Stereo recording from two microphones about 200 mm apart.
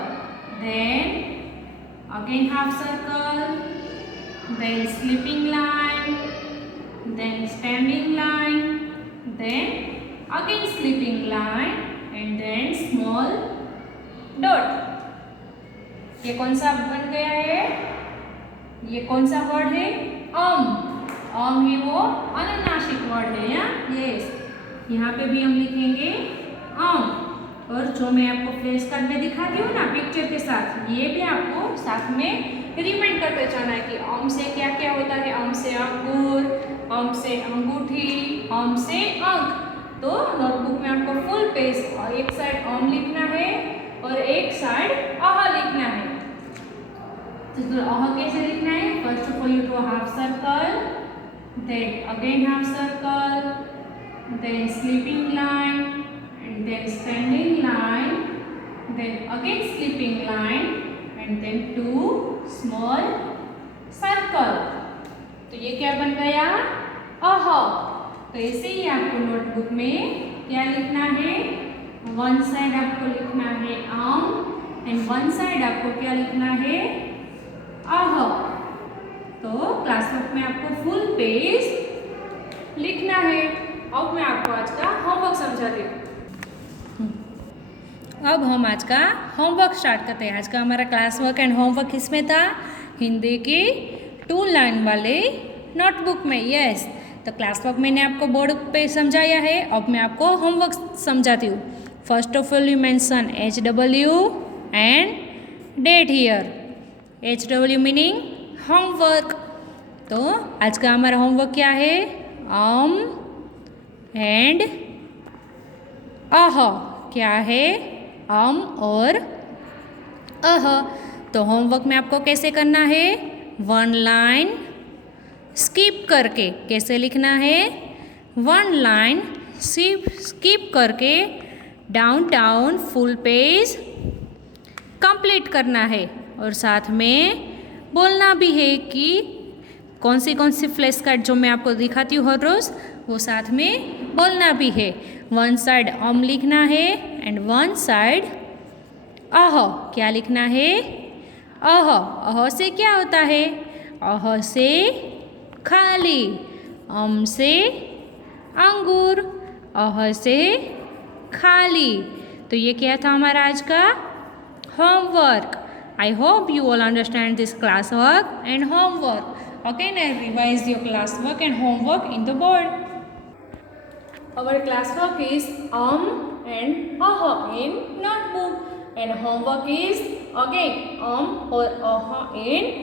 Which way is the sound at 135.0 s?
60° left (ahead or behind).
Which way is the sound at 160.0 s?
45° left (ahead or behind).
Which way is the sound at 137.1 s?
60° left (ahead or behind).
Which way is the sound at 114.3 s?
40° left (ahead or behind).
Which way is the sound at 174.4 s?
25° left (ahead or behind).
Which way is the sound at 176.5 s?
30° left (ahead or behind).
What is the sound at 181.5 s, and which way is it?
A woman's voice, 25° left (ahead or behind).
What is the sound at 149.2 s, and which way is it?
A woman's voice, 40° left (ahead or behind).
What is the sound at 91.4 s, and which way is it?
A woman's voice, 35° left (ahead or behind).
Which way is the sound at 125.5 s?
45° left (ahead or behind).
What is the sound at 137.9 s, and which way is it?
A woman's voice, 60° left (ahead or behind).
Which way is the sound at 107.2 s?
50° left (ahead or behind).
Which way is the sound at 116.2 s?
35° left (ahead or behind).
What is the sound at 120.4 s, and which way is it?
A woman's voice, 45° left (ahead or behind).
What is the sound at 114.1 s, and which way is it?
A woman's voice, 40° left (ahead or behind).